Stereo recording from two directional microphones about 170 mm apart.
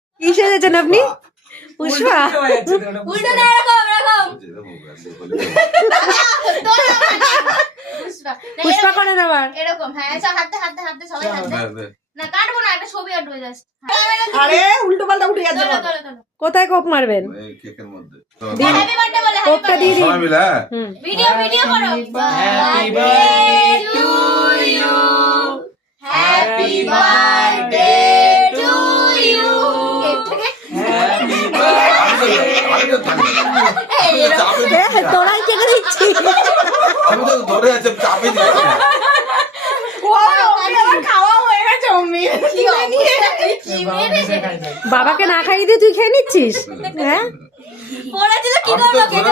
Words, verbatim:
কি সেজেছেন আপনি? পুষ্পা পুষ্পা করেন আবার এরকম। হ্যাঁ হাতে হাতে হাতে সবাই হাতে না কাটবো না, একটা ছবি আটবে জাস্ট। আরে উল্টো পাল্টা উঠে যাচ্ছে। কোথায় কোপ মারবেন? এই কেকের মধ্যে। হ্যাপি বার্থডে বলে কোপটা দিয়ে দিন সবাই মিলে। ভিডিও ভিডিও করো। Happy birthday to you, happy birthday to you, happy birthday. এই তোরাই কেটে দিচ্ছি। আমি তো ধরে আছে চাপে দিচ্ছি। বাবাকে না খাইয়ে দিয়ে তুই খেয়ে নিচ্ছিস? হ্যাঁ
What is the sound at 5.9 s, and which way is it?
Speech, centre (ahead or behind).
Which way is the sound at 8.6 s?
20° left (ahead or behind).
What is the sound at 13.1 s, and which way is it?
Speech, centre (ahead or behind).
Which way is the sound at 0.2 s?
5° left (ahead or behind).